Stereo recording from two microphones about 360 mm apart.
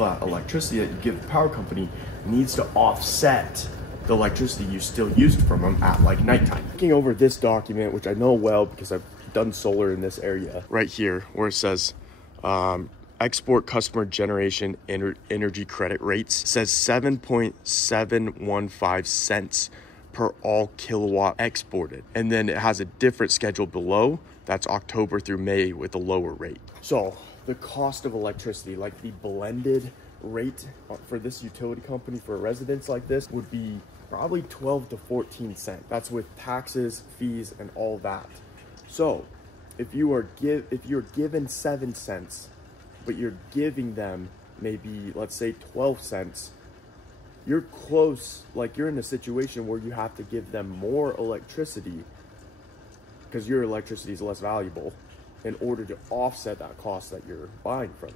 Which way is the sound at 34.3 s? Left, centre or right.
Centre.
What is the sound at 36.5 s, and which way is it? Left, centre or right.
Speech, centre.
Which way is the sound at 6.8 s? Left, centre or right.
Centre.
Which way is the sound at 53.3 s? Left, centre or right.
Centre.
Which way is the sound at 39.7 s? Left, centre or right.
Centre.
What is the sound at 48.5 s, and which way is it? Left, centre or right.
Speech, centre.